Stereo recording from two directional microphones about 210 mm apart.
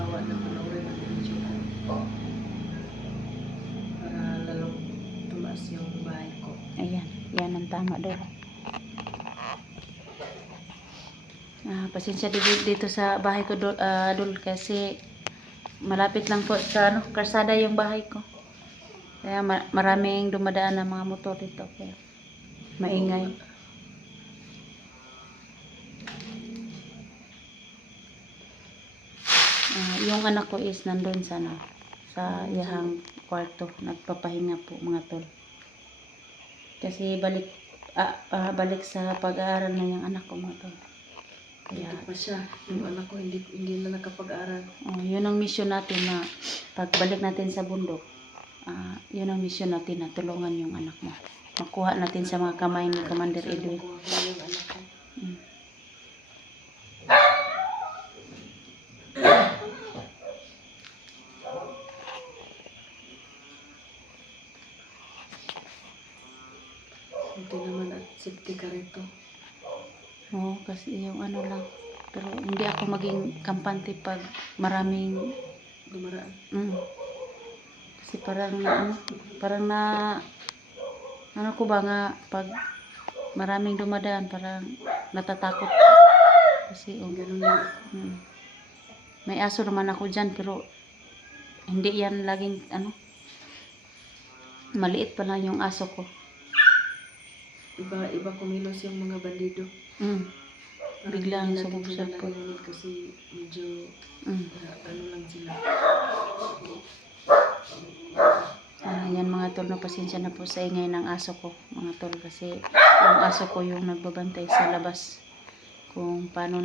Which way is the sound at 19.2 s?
5° right (ahead or behind).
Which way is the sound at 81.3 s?
5° right (ahead or behind).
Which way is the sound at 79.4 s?
10° right (ahead or behind).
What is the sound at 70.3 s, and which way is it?
A woman's voice, centre (ahead or behind).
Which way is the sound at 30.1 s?
5° right (ahead or behind).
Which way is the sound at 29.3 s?
10° left (ahead or behind).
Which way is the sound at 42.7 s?
5° right (ahead or behind).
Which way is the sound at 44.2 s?
Centre (ahead or behind).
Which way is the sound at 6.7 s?
5° left (ahead or behind).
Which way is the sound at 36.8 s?
15° right (ahead or behind).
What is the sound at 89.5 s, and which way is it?
A woman's voice, 5° left (ahead or behind).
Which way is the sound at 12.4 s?
5° left (ahead or behind).